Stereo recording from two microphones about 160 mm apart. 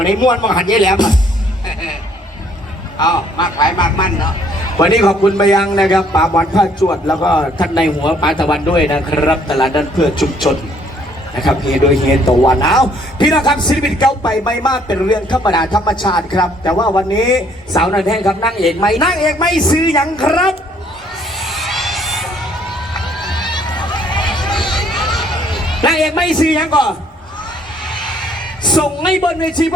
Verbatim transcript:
วันนี้ม้วนมองหันยี่แหลมอ่ะเอามากขายมากมั่นเนาะวันนี้ขอบคุณไปยังนะครับป๋าบอลผ้าจวดแล้วก็ท่านในหัวป๋าตะวันด้วยนะครับตลาดนั้นเพื่อชุมชนนะครับเฮโดยเฮตะวันเอาพี่น้องครับศิลปินเก่าไปไม่มากเป็นเรื่องธรรมดาธรรมชาติครับแต่ว่าวันนี้สาวนันแท่งครับนั่งเอกไม่นั่งเอกไม่ซื้อยังครับนั่งเอกไม่ซื้อยังก่อนส่งให้บนเวที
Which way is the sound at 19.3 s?
30° left (ahead or behind).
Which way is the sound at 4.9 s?
Centre (ahead or behind).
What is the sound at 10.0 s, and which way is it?
A man's voice, centre (ahead or behind).